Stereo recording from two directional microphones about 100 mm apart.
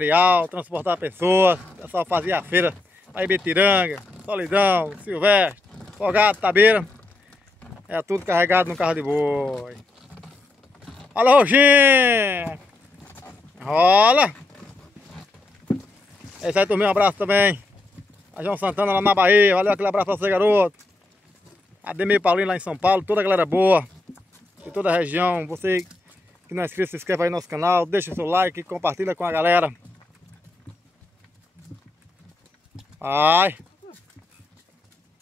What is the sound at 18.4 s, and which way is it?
Speech, 15° right (ahead or behind).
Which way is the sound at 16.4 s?
15° right (ahead or behind).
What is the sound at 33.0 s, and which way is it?
Speech, 20° right (ahead or behind).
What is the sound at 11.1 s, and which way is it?
A man's voice, 15° right (ahead or behind).